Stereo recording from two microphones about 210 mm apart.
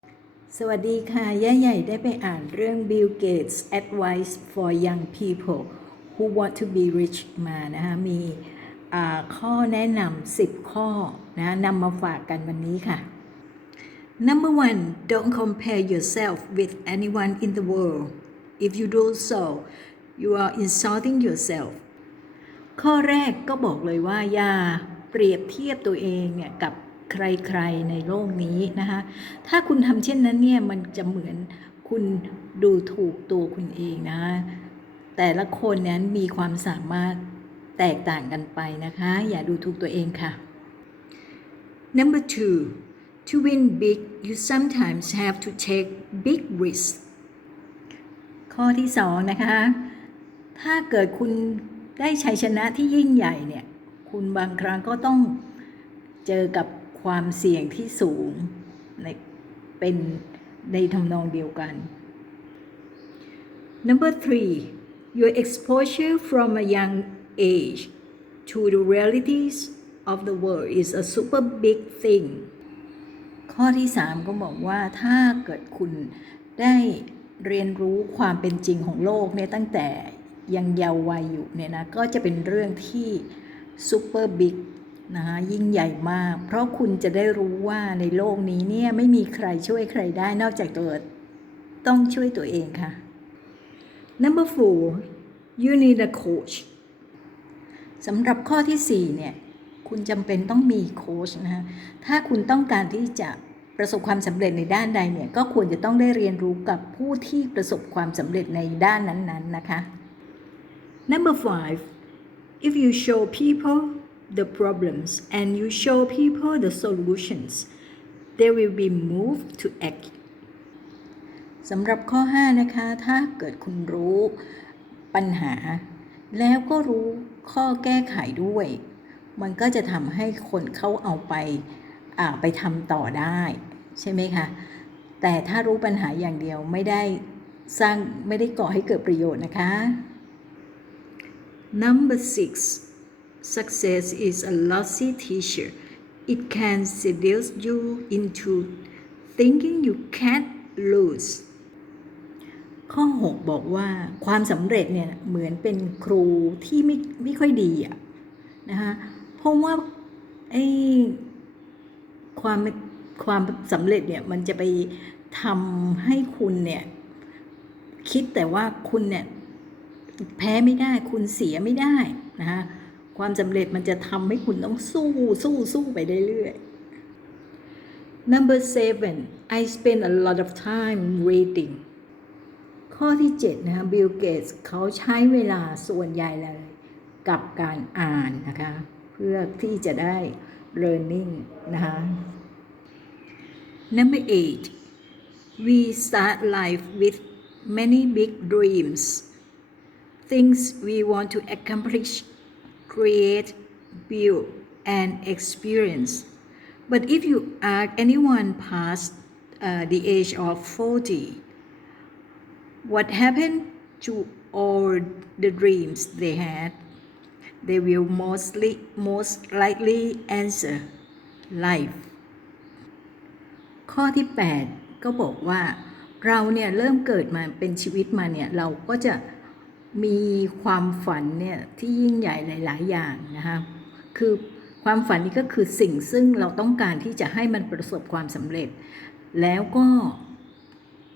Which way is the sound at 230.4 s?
10° right (ahead or behind).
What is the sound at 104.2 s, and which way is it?
A woman's voice, centre (ahead or behind).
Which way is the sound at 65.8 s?
5° right (ahead or behind).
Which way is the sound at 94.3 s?
5° right (ahead or behind).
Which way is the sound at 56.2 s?
5° right (ahead or behind).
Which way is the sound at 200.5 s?
Centre (ahead or behind).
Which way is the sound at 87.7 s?
5° right (ahead or behind).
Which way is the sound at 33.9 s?
5° right (ahead or behind).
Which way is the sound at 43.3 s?
50° right (ahead or behind).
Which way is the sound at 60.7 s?
5° right (ahead or behind).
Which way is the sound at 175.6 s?
5° right (ahead or behind).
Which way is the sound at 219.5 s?
5° left (ahead or behind).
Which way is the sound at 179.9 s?
5° right (ahead or behind).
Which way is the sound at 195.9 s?
Centre (ahead or behind).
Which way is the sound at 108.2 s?
5° right (ahead or behind).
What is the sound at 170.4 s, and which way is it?
A woman's voice, centre (ahead or behind).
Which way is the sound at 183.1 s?
15° right (ahead or behind).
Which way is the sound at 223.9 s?
10° right (ahead or behind).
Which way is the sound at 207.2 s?
Centre (ahead or behind).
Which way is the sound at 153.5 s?
5° right (ahead or behind).